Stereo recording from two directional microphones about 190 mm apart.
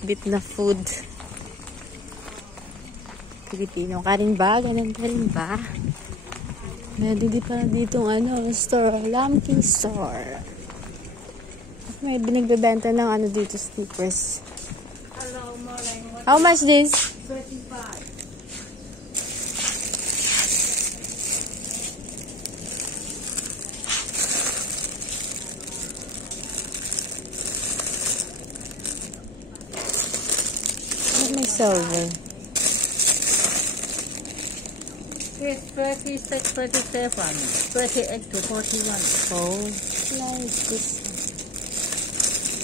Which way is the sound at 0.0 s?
15° right (ahead or behind).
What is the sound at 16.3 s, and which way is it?
A woman's voice, 20° right (ahead or behind).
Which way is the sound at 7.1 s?
20° right (ahead or behind).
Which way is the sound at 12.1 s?
25° right (ahead or behind).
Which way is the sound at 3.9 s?
20° right (ahead or behind).